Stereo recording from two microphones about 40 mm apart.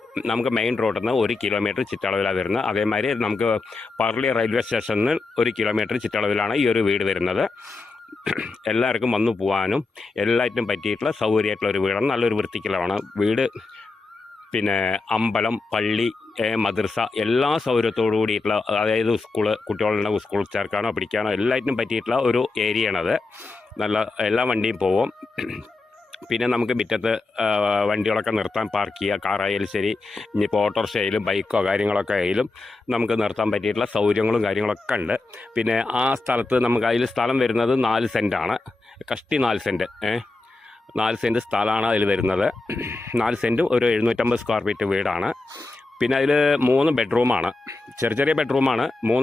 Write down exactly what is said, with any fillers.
നമുക്ക് മെയിൻ റോഡിൽ നിന്ന് ഒരു കിലോമീറ്റർ ചുറ്റളവിലാണ് വരുന്നത്. അതേമാതിരി നമുക്ക് പറളി റെയിൽവേ സ്റ്റേഷനിൽ ഒരു കിലോമീറ്റർ ചുറ്റളവിലാണ് ഈ ഒരു വീട് വരുന്നത്. എല്ലാവർക്കും വന്നു പോകാനും എല്ലാറ്റിനും പറ്റിയിട്ടുള്ള സൗകര്യമായിട്ടുള്ള ഒരു വീടാണ്. നല്ലൊരു വൃത്തിക്കുള്ളതാണ് വീട്. പിന്നെ അമ്പലം, പള്ളി, മദ്രസ എല്ലാ സൗകര്യത്തോടു കൂടിയിട്ടുള്ള, അതായത് സ്കൂള്, കുട്ടികളുടെ സ്കൂൾ ചേർക്കാനോ പിടിക്കാനോ എല്ലാറ്റിനും പറ്റിയിട്ടുള്ള ഒരു ഏരിയയാണത്. നല്ല എല്ലാ വണ്ടിയും പോവും. പിന്നെ നമുക്ക് മുറ്റത്ത് വണ്ടികളൊക്കെ നിർത്താൻ പാർക്ക് ചെയ്യുക. കാറായാലും ശരി, ഇനിയിപ്പോൾ ഓട്ടോറിക്ഷ ആയാലും ബൈക്കോ കാര്യങ്ങളൊക്കെ ആയാലും നമുക്ക് നിർത്താൻ പറ്റിയിട്ടുള്ള സൗകര്യങ്ങളും കാര്യങ്ങളൊക്കെ ഉണ്ട്. പിന്നെ ആ സ്ഥലത്ത് നമുക്ക് അതിൽ സ്ഥലം വരുന്നത് നാല് സെൻറ്റാണ്. കഷ്ടി നാല് സെൻറ്റ് നാല് സെൻറ്റ് സ്ഥലമാണ് അതിൽ വരുന്നത്. നാല് സെൻറ്റും ഒരു എഴുന്നൂറ്റമ്പത് സ്ക്വയർ ഫീറ്റ് വീടാണ്. പിന്നെ അതിൽ മൂന്ന് ബെഡ്റൂമാണ്. ചെറിയ ചെറിയ ബെഡ്റൂമാണ്. മൂന്ന്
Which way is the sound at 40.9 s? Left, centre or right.
Centre.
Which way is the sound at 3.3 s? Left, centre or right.
Left.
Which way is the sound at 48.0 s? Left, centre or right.
Right.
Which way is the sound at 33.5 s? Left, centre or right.
Centre.